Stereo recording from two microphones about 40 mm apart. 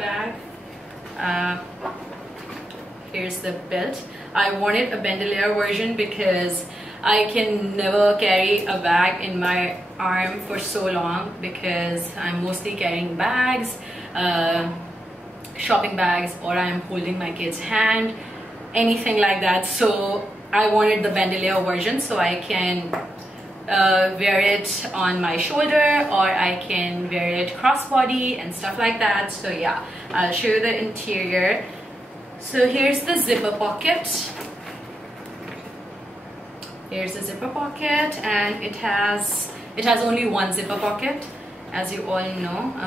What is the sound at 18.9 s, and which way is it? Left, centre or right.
A woman's voice, right.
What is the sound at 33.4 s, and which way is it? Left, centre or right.
A woman's voice, centre.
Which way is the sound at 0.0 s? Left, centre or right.
Centre.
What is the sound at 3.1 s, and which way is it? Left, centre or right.
A woman's voice, centre.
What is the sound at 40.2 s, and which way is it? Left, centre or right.
A woman's voice, centre.